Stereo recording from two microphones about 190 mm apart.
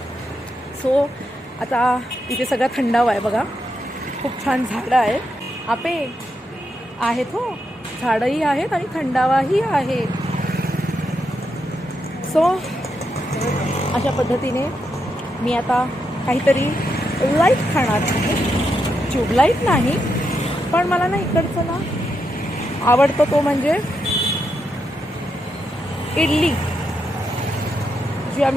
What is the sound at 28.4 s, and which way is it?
Speech, 5° left (ahead or behind).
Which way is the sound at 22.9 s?
15° left (ahead or behind).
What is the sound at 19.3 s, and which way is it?
Speech, 5° left (ahead or behind).